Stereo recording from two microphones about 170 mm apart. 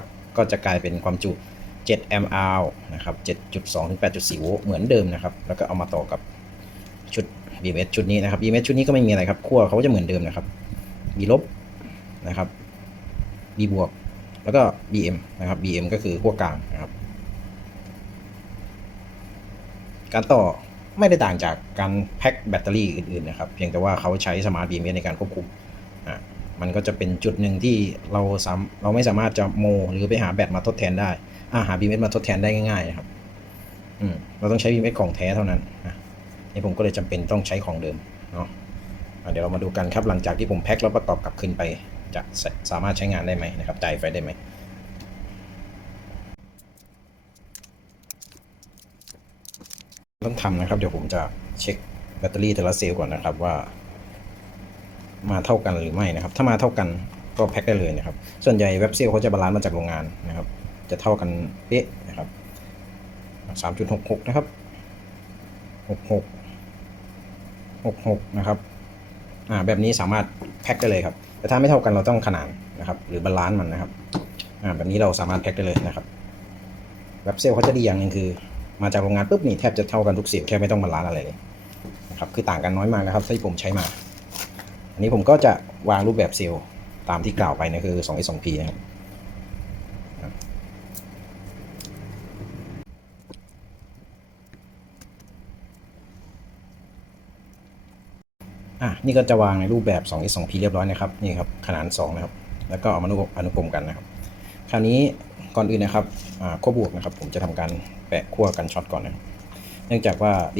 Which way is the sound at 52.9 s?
5° right (ahead or behind).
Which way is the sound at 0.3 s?
5° right (ahead or behind).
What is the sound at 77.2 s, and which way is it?
Speech, 20° right (ahead or behind).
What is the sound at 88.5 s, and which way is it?
Speech, 15° right (ahead or behind).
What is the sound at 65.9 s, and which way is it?
Speech, 10° right (ahead or behind).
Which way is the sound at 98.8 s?
5° right (ahead or behind).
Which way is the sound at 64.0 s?
15° right (ahead or behind).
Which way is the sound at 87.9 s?
25° right (ahead or behind).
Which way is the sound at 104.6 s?
15° right (ahead or behind).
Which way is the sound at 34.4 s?
Centre (ahead or behind).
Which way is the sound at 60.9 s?
20° right (ahead or behind).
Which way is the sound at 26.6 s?
5° right (ahead or behind).